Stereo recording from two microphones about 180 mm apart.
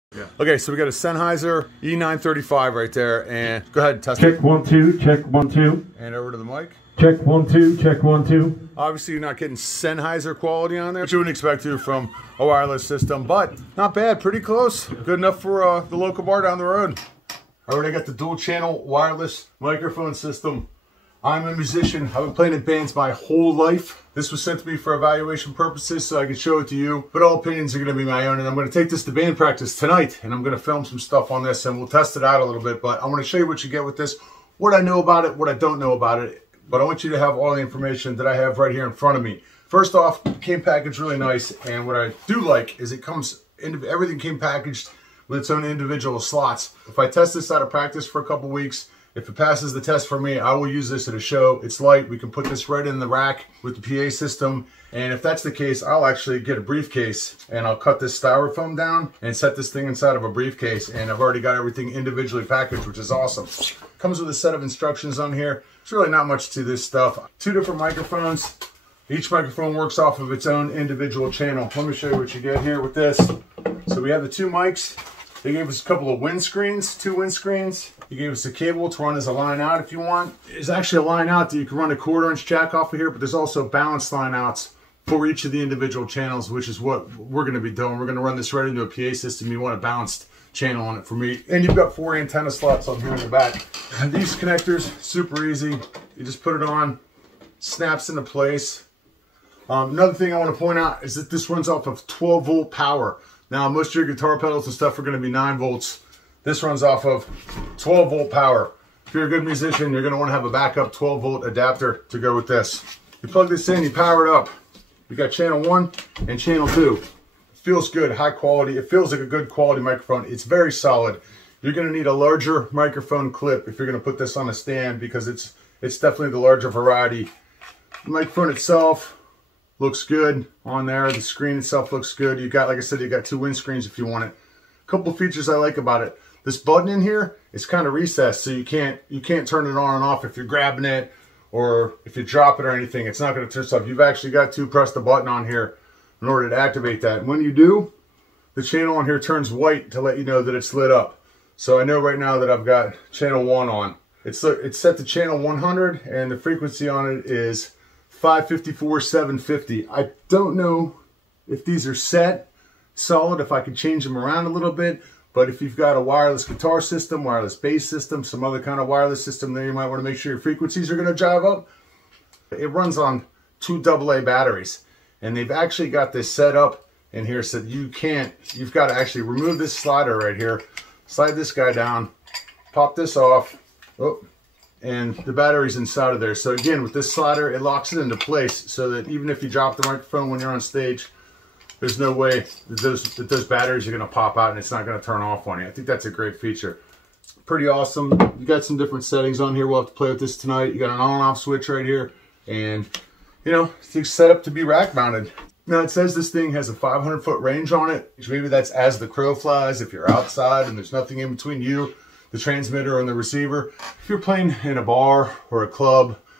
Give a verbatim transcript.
Yeah. Okay, so we got a Sennheiser E nine thirty-five right there, and go ahead and test check it. Check one, two, check one, two. And over to the mic. Check one, two, check one, two. Obviously, you're not getting Sennheiser quality on there, which you wouldn't expect to from a wireless system, but not bad, pretty close. Good enough for uh, the local bar down the road. I already got the dual channel wireless microphone system. I'm a musician. I've been playing in bands my whole life. This was sent to me for evaluation purposes so I could show it to you, but all opinions are going to be my own, and I'm going to take this to band practice tonight, and I'm going to film some stuff on this, and we'll test it out a little bit, but I want to show you what you get with this, what I know about it, what I don't know about it, but I want you to have all the information that I have right here in front of me. First off, it came packaged really nice, and what I do like is it comes, in, everything came packaged with its own individual slots. If I test this out of practice for a couple weeks, if it passes the test for me, I will use this at a show. It's light. We can put this right in the rack with the P A system. And if that's the case, I'll actually get a briefcase and I'll cut this styrofoam down and set this thing inside of a briefcase. And I've already got everything individually packaged, which is awesome. Comes with a set of instructions on here. There's really not much to this stuff. Two different microphones. Each microphone works off of its own individual channel. Let me show you what you get here with this. So we have the two mics. They gave us a couple of windscreens, two windscreens. He gave us a cable to run as a line out if you want. There's actually a line out that you can run a quarter inch jack off of here, but there's also balanced line outs for each of the individual channels, which is what we're gonna be doing. We're gonna run this right into a P A system. You want a balanced channel on it for me. And you've got four antenna slots on here in the back. And these connectors, super easy. You just put it on, snaps into place. Um, another thing I wanna point out is that this runs off of twelve volt power. Now, most of your guitar pedals and stuff are going to be nine volts. This runs off of twelve volt power. If you're a good musician, you're going to want to have a backup twelve volt adapter to go with this. You plug this in, you power it up. You got channel one and channel two. It feels good, high quality. It feels like a good quality microphone. It's very solid. You're going to need a larger microphone clip if you're going to put this on a stand because it's it's definitely the larger variety. The microphone itself looks good on there. The screen itself looks good. You got, like I said, you got two windscreens if you want it. A couple features I like about it. This button in here is kind of recessed, so you can't you can't turn it on and off if you're grabbing it or if you drop it or anything. It's not going to turn stuff. You've actually got to press the button on here in order to activate that. And when you do, the channel on here turns white to let you know that it's lit up. So I know right now that I've got channel one on. It's it's set to channel one hundred, and the frequency on it is five fifty-four, seven fifty. I don't know if these are set solid, if I can change them around a little bit, but if you've got a wireless guitar system, wireless bass system, some other kind of wireless system there, you might want to make sure your frequencies are going to drive up. It runs on two double A batteries, and they've actually got this set up in here so that you can't, you've got to actually remove this slider right here, slide this guy down, pop this off, oh, and the battery's inside of there. So again, with this slider, it locks it into place so that even if you drop the microphone when you're on stage, there's no way that those, that those batteries are going to pop out and it's not going to turn off on you. I think that's a great feature. Pretty awesome. You got some different settings on here. We'll have to play with this tonight. You got an on and off switch right here, and you know, it's set up to be rack mounted. Now it says this thing has a five hundred foot range on it, which maybe that's as the crow flies if you're outside and there's nothing in between you, the transmitter, and the receiver. If you're playing in a bar or a club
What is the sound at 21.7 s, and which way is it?
Speech, centre (ahead or behind).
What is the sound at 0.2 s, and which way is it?
Speech, centre (ahead or behind).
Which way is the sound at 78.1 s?
5° right (ahead or behind).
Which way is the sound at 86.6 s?
Centre (ahead or behind).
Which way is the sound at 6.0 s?
5° right (ahead or behind).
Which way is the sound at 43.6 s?
Centre (ahead or behind).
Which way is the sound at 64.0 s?
5° right (ahead or behind).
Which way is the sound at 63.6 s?
20° left (ahead or behind).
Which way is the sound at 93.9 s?
5° right (ahead or behind).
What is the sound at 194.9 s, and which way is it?
Speech, 5° left (ahead or behind).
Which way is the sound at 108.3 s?
Centre (ahead or behind).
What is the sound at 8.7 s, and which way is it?
Speech, 5° right (ahead or behind).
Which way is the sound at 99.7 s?
Centre (ahead or behind).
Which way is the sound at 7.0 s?
40° left (ahead or behind).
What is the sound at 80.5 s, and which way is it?
Speech, centre (ahead or behind).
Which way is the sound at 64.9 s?
Centre (ahead or behind).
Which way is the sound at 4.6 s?
40° left (ahead or behind).